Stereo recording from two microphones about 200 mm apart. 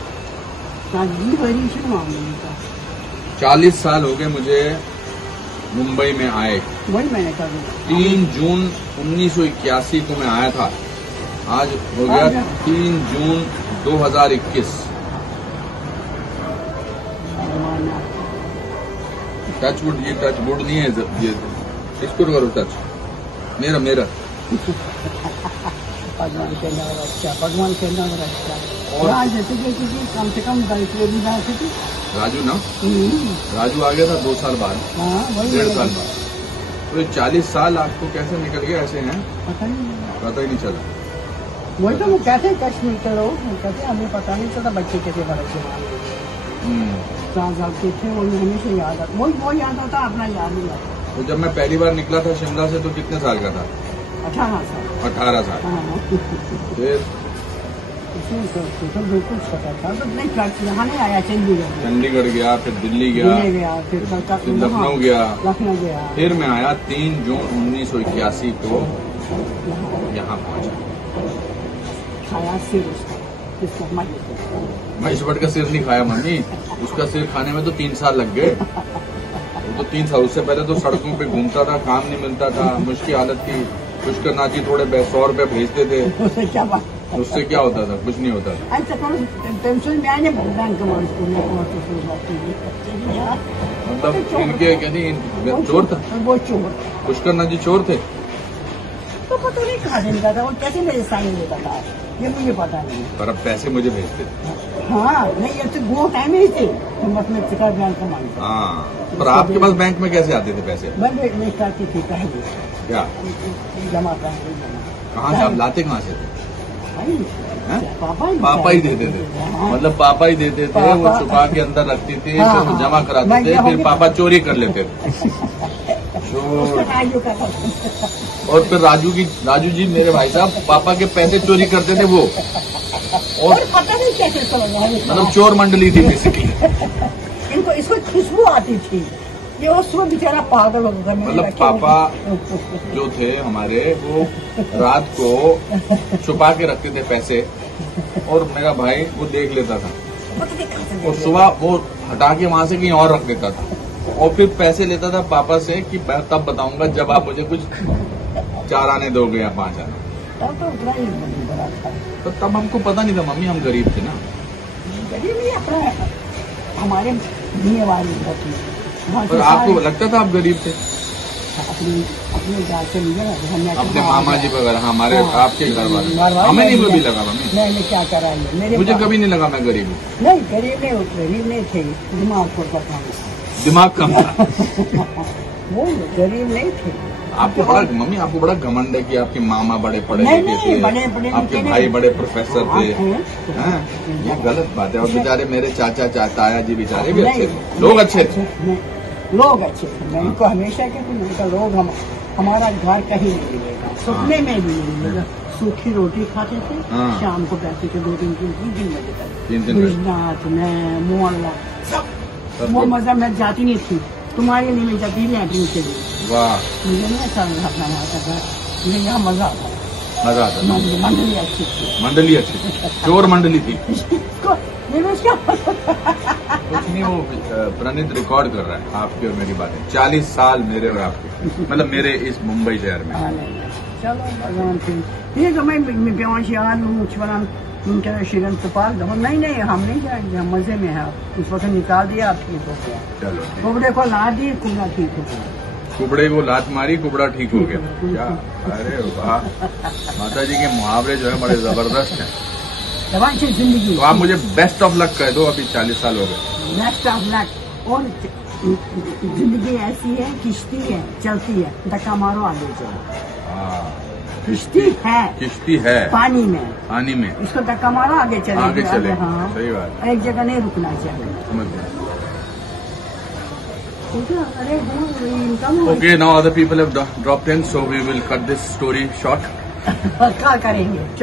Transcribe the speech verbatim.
चालीस साल हो गए मुझे मुंबई में आए। वही मैंने कहा तीन जून उन्नीस सौ इक्यासी को मैं आया था। आज हो गया तीन जून दो हजार इक्कीस। टच वुड, ये टच वुड नहीं है, ये इसको करो टच, मेरा मेरा भगवान के नाम अच्छा, भगवान के नाम अच्छा। और जैसे कि कम से कम राजू ना राजू आ गया था दो साल बाद, डेढ़ साल बाद। तो चालीस साल आपको कैसे निकल गए ऐसे हैं? पता नहीं पता ही नहीं चला। वही तो कैसे कष्ट निकल रहा हूँ, कैसे हमें पता नहीं चलता। बच्चे कैसे बड़े चार साल के थे, वो हमेशा याद आता, वही वो याद आता, अपना याद नहीं आता। तो जब मैं पहली बार निकला था शिमला से तो कितने साल का था? अठारह साल। अठारह साल फिर बिल्कुल छोटा था, तो नहीं यहाँ नहीं आया। चंडीगढ़ चंडीगढ़ गया, फिर दिल्ली गया, गया फिर लखनऊ गया लखनऊ गया फिर मैं आया तीन जून उन्नीस सौ इक्यासी को यहाँ पहुँचा। खाया सिर उसका, महेश भट्ट का सिर नहीं खाया मम्मी, उसका सिर खाने में तो तीन साल लग गए। तो तीन साल उससे पहले तो सड़कों पे घूमता था, काम नहीं मिलता था, मुश्किल हालत थी। पुष्कर नाथ जी थोड़े सौ रुपए भेजते थे, उससे क्या बात, उससे क्या होता था? कुछ नहीं होता था। मतलब इनके कहती चोर था, वो चोर पुष्कर नाथ जी चोर थे। तो पता नहीं कहाँ से निकलता था, वो कैसे मेरे साइन लेता था ये मुझे पता नहीं। पर अब पैसे मुझे भेजते थे। हाँ नहीं, ये तो वो टाइम ही थे मतलब शिकार बैंक का मांग। हाँ, पर आपके पास बैंक में कैसे आते थे पैसे? बैंक में स्टार्ट थी पहले क्या जमा कराए। कहाँ से आप लाते, कहाँ से? पापा ही पापा ही देते थे। मतलब पापा ही देते थे, वो छुपा के अंदर रखती थी, फिर जमा कराते थे, फिर पापा चोरी कर लेते थे। और फिर राजू की राजू जी मेरे भाई साहब पापा के पैसे चोरी करते थे वो। और पता नहीं कैसे मतलब चोर मंडली थी बेसिकली। इनको इसको खुशबू आती थी, ये उसमें बेचारा पागल हो गया। मतलब पापा जो थे हमारे, वो रात को छुपा के रखते थे पैसे, और मेरा भाई वो देख लेता था, और सुबह वो हटा के वहां से कहीं और रख देता था, और फिर पैसे लेता था पापा से कि मैं तब बताऊंगा जब आप मुझे कुछ चार आने दोगे या पांच आने। तो तब हमको पता नहीं था मम्मी, हम गरीब थे ना। गरीब नहीं, अपना हमारे दिए वाली होती। पर आपको लगता था आप गरीब थे? अपनी अपने घर से नहीं, अपने मामा जी वगैरह हमारे आपके घर वाले, हमें नहीं कभी लगा मम्मी। मैंने क्या करा है, मेरे मुझे कभी नहीं लगा मैं गरीब हूँ। नहीं गरीब नहीं, गरीब नहीं थे, दिमाग थोड़ा कम दिमाग कम था। वो गरीब नहीं थे। आपको बड़ा मम्मी आपको बड़ा घमंड है कि आपके मामा बड़े पढ़े लिखे थे, बड़े बड़े आपके भाई बड़े प्रोफेसर थे। ये गलत बात है। और बेचारे मेरे चाचा ताया जी बेचारे भी अच्छे थे, लोग अच्छे थे, लोग अच्छे थे। मैं इनको हमेशा कहती हूँ, लोग हम हमारा घर कहीं नहीं मिलेगा, सपने में भी नहीं मिलेगा। सूखी रोटी खाते थे, शाम को पैसे के दो तीन तीन तीन बजे तक, गुजरात में मोहल्ला सब। वो मजा मैं जाती नहीं थी, तुम्हारे लिए मैं जाती लैटरिन के लिए। वाह, मुझे नहीं अच्छा लगता था, मुझे यहाँ मजा आता मजा आता मंडली अच्छी थी, मंडली अच्छी थी, चोर मंडली थी। कुछ नहीं, वो प्रणीत रिकॉर्ड कर रहा है आपकी और मेरी बातें। चालीस साल मेरे और आपके, मतलब मेरे इस मुंबई शहर में। चलो भगवान ठीक है। मैं पेवान शियान मुझे उनके शिरन तुपाल नहीं नहीं हम नहीं जाएंगे, हम मजे में है। आप उस वक्त निकाल दिया, आप ठीक हो गया। चलो कुबड़े को ला दी, कुबड़ा ठीक हो गया। कुबड़े को लात मारी, कुबड़ा ठीक हो गया। क्या अरे वाह, माता जी के मुहावरे जो है बड़े जबरदस्त हैं। जिंदगी तो आप मुझे बेस्ट ऑफ लक कह दो। अभी चालीस साल हो गए। Best of luck. और जिंदगी ऐसी है, किश्ती है, चलती है, धक्का मारो आगे चलो। किश्ती है, किश्ती है पानी में, पानी में इसको धक्का मारो आगे चले, आगे चले। हाँ सही बात, एक जगह नहीं रुकना चाहिए। समझ गया। Okay, now other people have dropped in, so we will cut this story short. क्या करेंगे?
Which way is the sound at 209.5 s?
Centre (ahead or behind).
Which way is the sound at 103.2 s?
Centre (ahead or behind).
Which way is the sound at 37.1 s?
Centre (ahead or behind).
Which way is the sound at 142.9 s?
Centre (ahead or behind).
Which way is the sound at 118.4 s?
Centre (ahead or behind).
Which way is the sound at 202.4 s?
30° left (ahead or behind).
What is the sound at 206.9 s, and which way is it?
A man's voice, centre (ahead or behind).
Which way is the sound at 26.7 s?
Centre (ahead or behind).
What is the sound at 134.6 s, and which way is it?
Speech, centre (ahead or behind).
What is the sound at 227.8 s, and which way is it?
Speech, centre (ahead or behind).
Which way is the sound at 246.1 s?
Centre (ahead or behind).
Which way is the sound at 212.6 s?
Centre (ahead or behind).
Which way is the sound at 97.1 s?
Centre (ahead or behind).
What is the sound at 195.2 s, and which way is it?
A man's voice, centre (ahead or behind).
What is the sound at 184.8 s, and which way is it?
Speech, 35° left (ahead or behind).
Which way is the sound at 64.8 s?
Centre (ahead or behind).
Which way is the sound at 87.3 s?
Centre (ahead or behind).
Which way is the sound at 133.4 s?
30° left (ahead or behind).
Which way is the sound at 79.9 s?
Centre (ahead or behind).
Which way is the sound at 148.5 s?
Centre (ahead or behind).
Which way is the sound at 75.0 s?
Centre (ahead or behind).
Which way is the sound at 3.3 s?
Centre (ahead or behind).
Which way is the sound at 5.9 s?
Centre (ahead or behind).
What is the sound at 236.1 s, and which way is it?
A man's voice, centre (ahead or behind).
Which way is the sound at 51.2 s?
Centre (ahead or behind).